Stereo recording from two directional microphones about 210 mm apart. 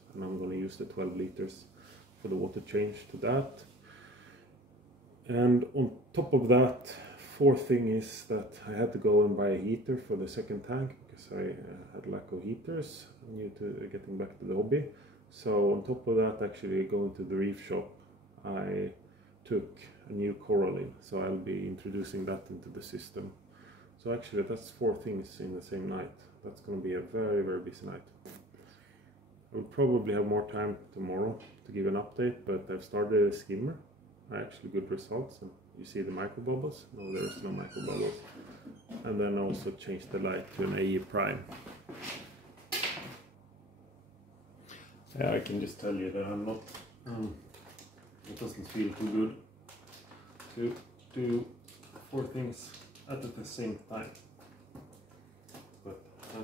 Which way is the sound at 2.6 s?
60° right (ahead or behind).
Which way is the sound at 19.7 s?
60° right (ahead or behind).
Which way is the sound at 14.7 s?
60° right (ahead or behind).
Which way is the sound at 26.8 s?
60° right (ahead or behind).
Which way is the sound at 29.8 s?
60° right (ahead or behind).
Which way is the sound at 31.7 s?
60° right (ahead or behind).